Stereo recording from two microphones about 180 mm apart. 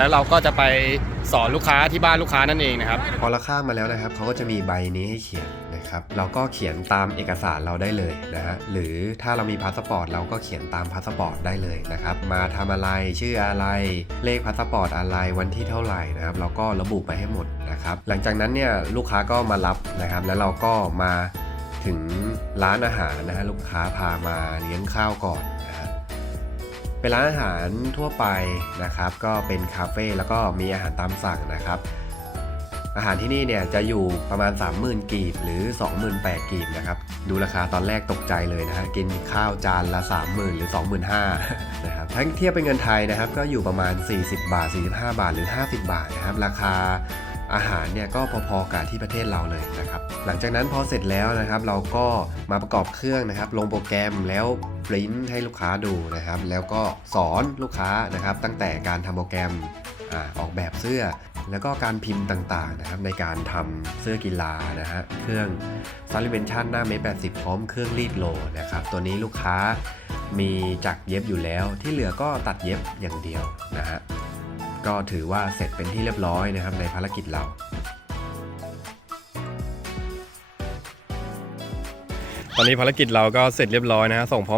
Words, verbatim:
แล้วเราก็จะไปสอนลูกค้าที่บ้านลูกค้านั่นเองนะครับพอเราข้ามมาแล้วนะครับเขาก็จะมีใบนี้ให้เขียนนะครับเราก็เขียนตามเอกสารเราได้เลยนะฮะหรือถ้าเรามีพาสปอร์ตเราก็เขียนตามพาสปอร์ตได้เลยนะครับมาทำอะไรชื่ออะไรเลขพาสปอร์ตอะไรวันที่เท่าไหร่นะครับเราก็ระบุไปให้หมดนะครับหลังจากนั้นเนี่ยลูกค้าก็มารับนะครับแล้วเราก็มาถึงร้านอาหารนะฮะลูกค้าพามาเลี้ยงข้าวก่อนนะฮะเป็นร้านอาหารทั่วไปนะครับก็เป็นคาเฟ่แล้วก็มีอาหารตามสั่งนะครับอาหารที่นี่เนี่ยจะอยู่ประมาณ สามหมื่น กีบหรือ สองหมื่นแปดพัน กีบนะครับดูราคาตอนแรกตกใจเลยนะฮะกินข้าวจานละ สามหมื่น หรือ สองหมื่นห้าพัน นะครับถ้าเทียบเป็นเงินไทยนะครับก็อยู่ประมาณสี่สิบบาทสี่สิบห้าบาทหรือห้าสิบบาทนะครับราคาอาหารเนี่ยก็พอๆกับที่ประเทศเราเลยนะครับหลังจากนั้นพอเสร็จแล้วนะครับเราก็มาประกอบเครื่องนะครับลงโปรแกรมแล้วปริ้นให้ลูกค้าดูนะครับแล้วก็สอนลูกค้านะครับตั้งแต่การทำโปรแกรมอ่าออกแบบเสื้อแล้วก็การพิมพ์ต่างๆนะครับในการทำเสื้อกีฬานะฮะเครื่อง Suspension หน้าเมตรแปดสิบพร้อมเครื่องรีดโลนะครับตัวนี้ลูกค้ามีจักรเย็บอยู่แล้วที่เหลือก็ตัดเย็บอย่างเดียวนะฮะก็ถือว่าเสร็จเป็นที่เรียบร้อยนะครับในภารกิจเราตอนนี้ภารกิจเราก็เสร็จเรียบร้อยนะฮะส่งพร้อม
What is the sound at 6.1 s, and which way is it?
Speech, 15° left (ahead or behind).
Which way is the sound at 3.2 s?
15° left (ahead or behind).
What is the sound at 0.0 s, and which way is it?
Speech, centre (ahead or behind).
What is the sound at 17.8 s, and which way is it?
Speech, 10° left (ahead or behind).